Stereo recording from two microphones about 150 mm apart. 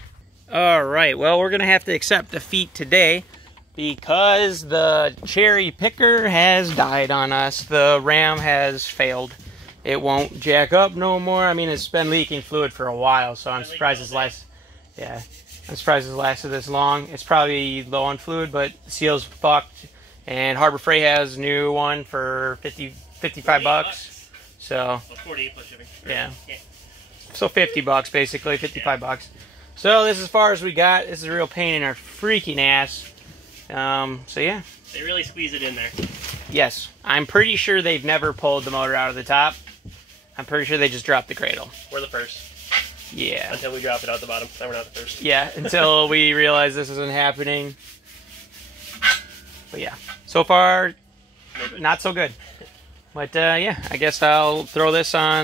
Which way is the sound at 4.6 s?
30° left (ahead or behind).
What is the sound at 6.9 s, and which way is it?
Speech, 30° left (ahead or behind).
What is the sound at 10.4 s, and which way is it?
Speech, 15° right (ahead or behind).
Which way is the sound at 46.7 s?
30° right (ahead or behind).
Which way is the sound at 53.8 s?
5° right (ahead or behind).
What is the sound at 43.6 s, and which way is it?
Speech, 30° left (ahead or behind).